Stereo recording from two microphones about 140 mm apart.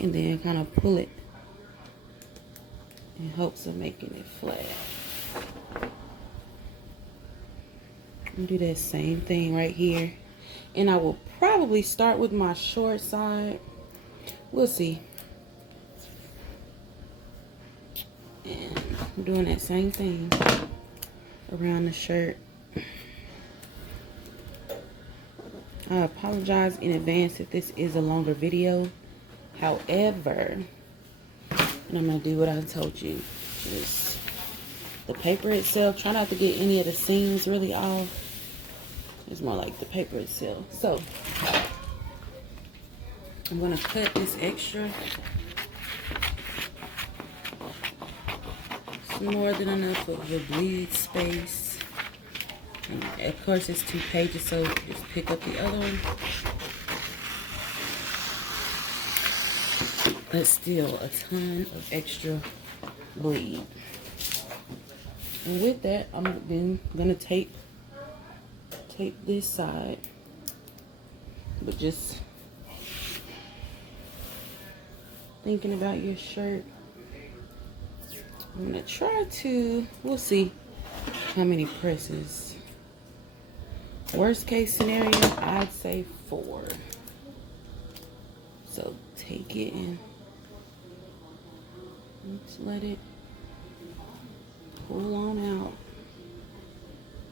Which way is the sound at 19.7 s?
90° right.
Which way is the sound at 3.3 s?
90° right.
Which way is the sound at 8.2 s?
80° right.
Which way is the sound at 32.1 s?
25° right (ahead or behind).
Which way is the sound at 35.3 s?
50° right (ahead or behind).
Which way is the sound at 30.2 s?
90° right.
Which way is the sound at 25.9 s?
90° right.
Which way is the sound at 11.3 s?
90° right.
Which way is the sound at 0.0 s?
85° right.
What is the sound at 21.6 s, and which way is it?
Speech, 90° right.